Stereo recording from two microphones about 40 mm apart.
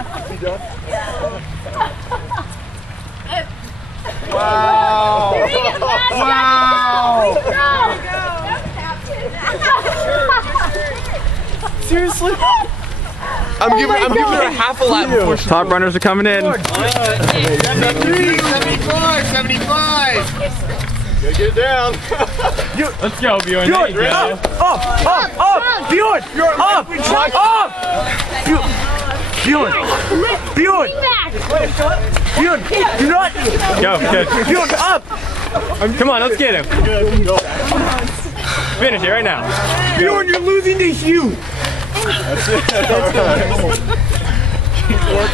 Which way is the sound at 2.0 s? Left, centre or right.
Left.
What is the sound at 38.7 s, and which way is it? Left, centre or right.
Speech, left.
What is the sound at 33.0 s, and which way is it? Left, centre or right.
Speech, right.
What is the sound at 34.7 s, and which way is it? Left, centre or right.
Speech, right.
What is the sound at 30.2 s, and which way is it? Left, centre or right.
Speech, right.